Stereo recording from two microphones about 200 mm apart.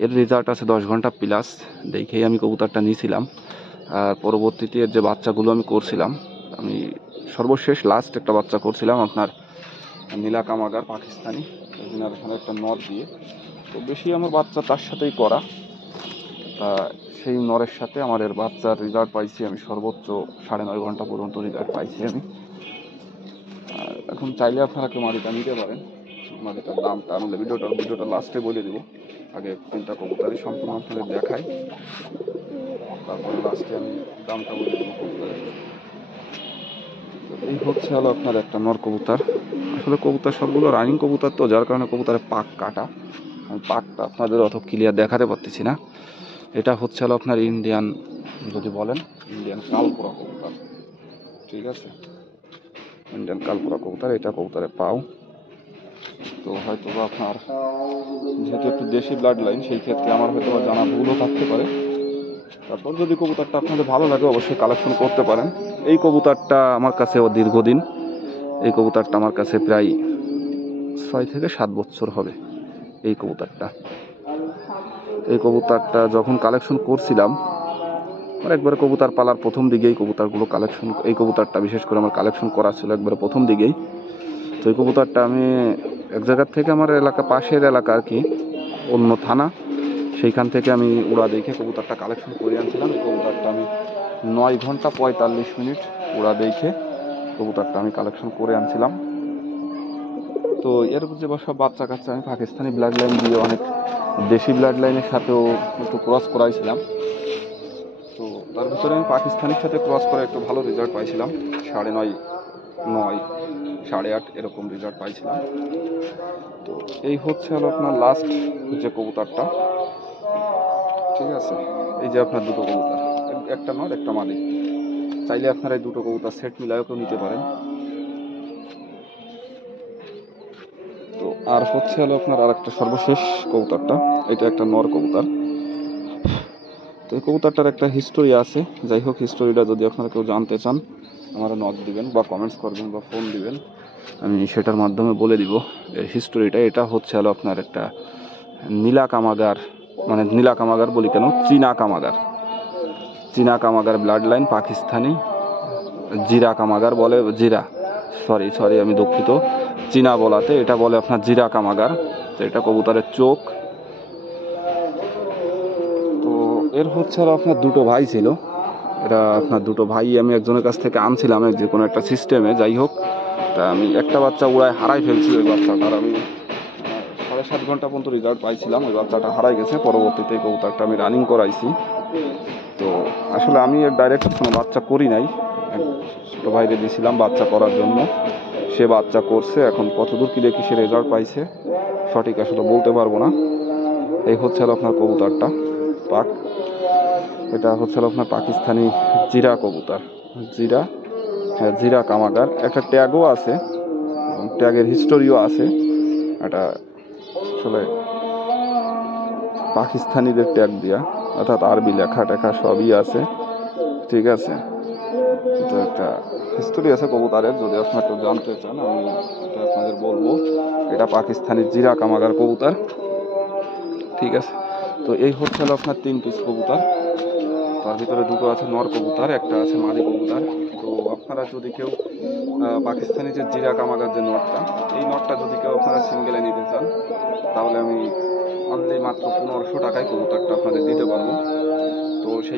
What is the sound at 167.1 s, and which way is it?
A man's voice, 20° right (ahead or behind).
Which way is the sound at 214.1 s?
10° left (ahead or behind).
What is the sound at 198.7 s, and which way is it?
A man's voice, 10° left (ahead or behind).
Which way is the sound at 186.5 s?
5° left (ahead or behind).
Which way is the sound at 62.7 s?
30° left (ahead or behind).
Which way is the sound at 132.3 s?
40° right (ahead or behind).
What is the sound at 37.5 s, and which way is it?
Speech, 25° left (ahead or behind).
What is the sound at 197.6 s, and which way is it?
Speech, 10° left (ahead or behind).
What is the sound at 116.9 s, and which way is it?
A man's voice, 5° right (ahead or behind).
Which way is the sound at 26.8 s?
20° left (ahead or behind).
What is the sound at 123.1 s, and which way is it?
A man's voice, 20° right (ahead or behind).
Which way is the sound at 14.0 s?
30° left (ahead or behind).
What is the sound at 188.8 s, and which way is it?
Speech, 5° left (ahead or behind).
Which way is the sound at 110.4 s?
Centre (ahead or behind).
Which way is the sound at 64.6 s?
5° right (ahead or behind).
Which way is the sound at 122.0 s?
5° left (ahead or behind).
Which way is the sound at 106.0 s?
20° left (ahead or behind).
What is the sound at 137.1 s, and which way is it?
Speech, 25° right (ahead or behind).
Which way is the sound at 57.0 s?
35° left (ahead or behind).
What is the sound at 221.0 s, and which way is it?
A man's voice, 15° left (ahead or behind).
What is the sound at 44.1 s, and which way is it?
Speech, centre (ahead or behind).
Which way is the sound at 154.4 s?
5° right (ahead or behind).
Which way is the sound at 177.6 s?
30° left (ahead or behind).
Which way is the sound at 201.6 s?
10° left (ahead or behind).